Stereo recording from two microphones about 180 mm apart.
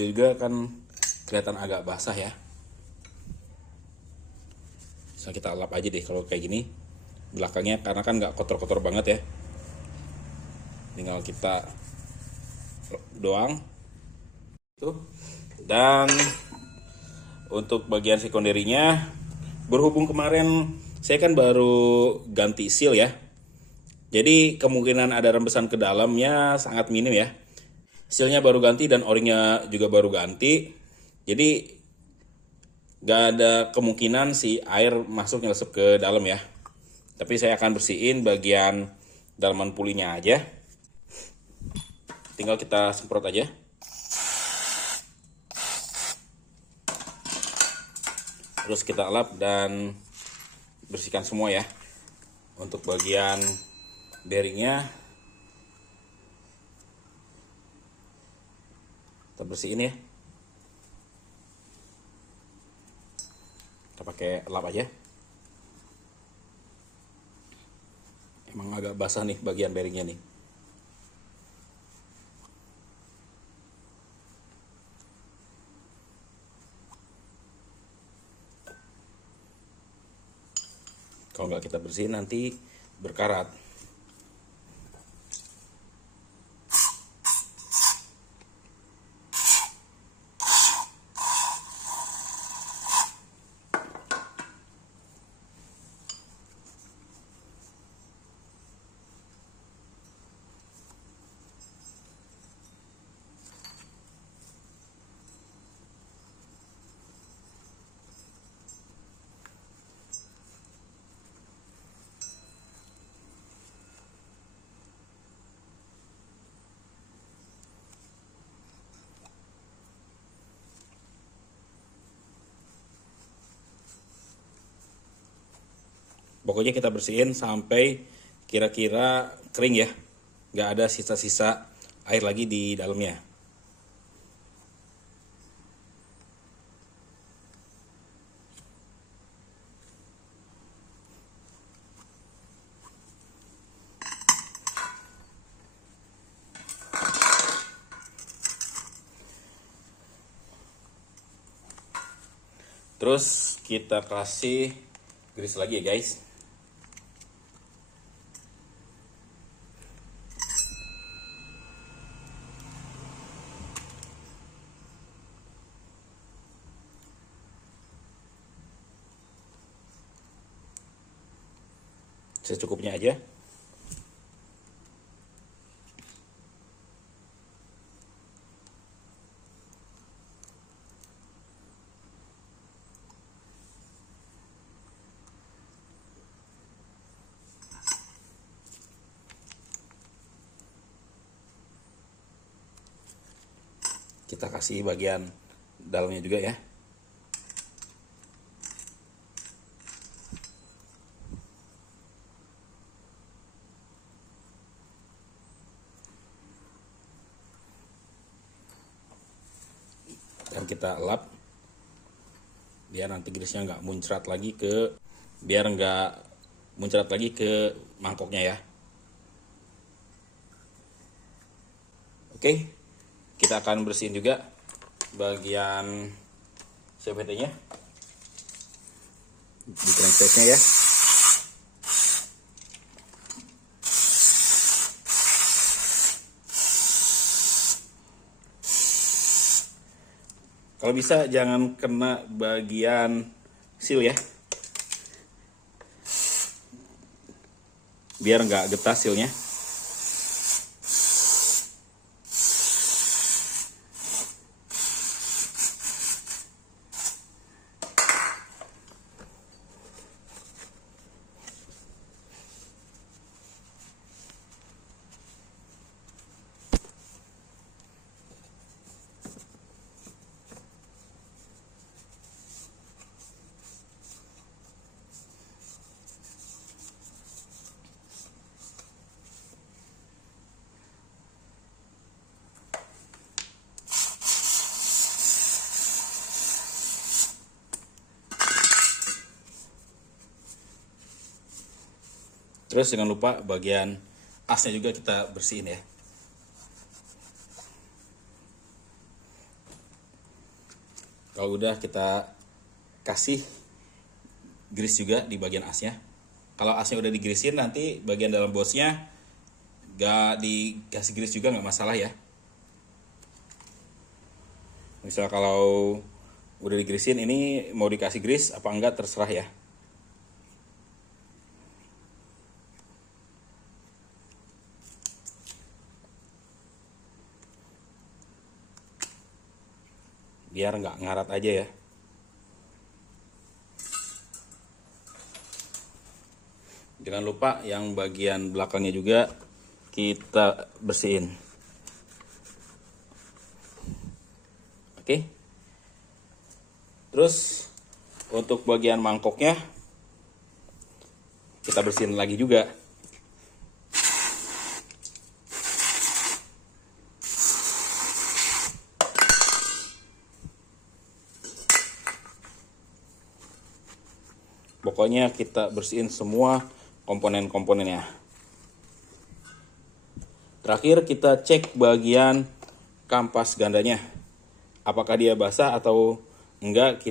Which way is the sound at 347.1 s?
20° left (ahead or behind).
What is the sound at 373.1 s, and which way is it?
Speech, centre (ahead or behind).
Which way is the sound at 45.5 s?
Centre (ahead or behind).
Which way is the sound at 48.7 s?
10° right (ahead or behind).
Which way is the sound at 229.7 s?
10° left (ahead or behind).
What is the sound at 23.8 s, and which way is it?
A man's voice, 30° right (ahead or behind).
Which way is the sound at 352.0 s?
5° left (ahead or behind).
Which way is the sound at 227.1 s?
Centre (ahead or behind).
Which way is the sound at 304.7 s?
60° right (ahead or behind).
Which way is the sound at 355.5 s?
5° right (ahead or behind).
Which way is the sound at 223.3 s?
5° left (ahead or behind).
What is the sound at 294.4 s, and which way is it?
Speech, 50° right (ahead or behind).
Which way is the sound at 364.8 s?
5° right (ahead or behind).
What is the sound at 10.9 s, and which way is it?
Speech, 35° right (ahead or behind).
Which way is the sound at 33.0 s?
25° right (ahead or behind).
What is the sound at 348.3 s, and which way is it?
Speech, 5° left (ahead or behind).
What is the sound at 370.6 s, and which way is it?
Speech, 30° left (ahead or behind).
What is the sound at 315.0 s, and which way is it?
Speech, 10° right (ahead or behind).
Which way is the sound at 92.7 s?
25° right (ahead or behind).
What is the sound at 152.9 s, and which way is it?
Speech, 5° left (ahead or behind).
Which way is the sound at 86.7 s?
15° right (ahead or behind).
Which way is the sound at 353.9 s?
10° right (ahead or behind).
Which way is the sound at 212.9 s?
25° right (ahead or behind).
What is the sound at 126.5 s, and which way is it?
Speech, 35° right (ahead or behind).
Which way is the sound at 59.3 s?
20° right (ahead or behind).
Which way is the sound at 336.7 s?
Centre (ahead or behind).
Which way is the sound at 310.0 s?
65° right (ahead or behind).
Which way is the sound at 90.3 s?
20° right (ahead or behind).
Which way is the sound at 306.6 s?
60° right (ahead or behind).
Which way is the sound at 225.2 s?
15° right (ahead or behind).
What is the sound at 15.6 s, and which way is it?
A man's voice, 10° right (ahead or behind).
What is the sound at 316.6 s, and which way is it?
Speech, 15° right (ahead or behind).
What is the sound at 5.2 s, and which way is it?
Speech, 30° right (ahead or behind).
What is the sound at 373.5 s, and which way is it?
Speech, 10° right (ahead or behind).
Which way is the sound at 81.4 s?
35° right (ahead or behind).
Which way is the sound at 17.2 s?
Centre (ahead or behind).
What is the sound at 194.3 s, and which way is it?
Speech, 20° right (ahead or behind).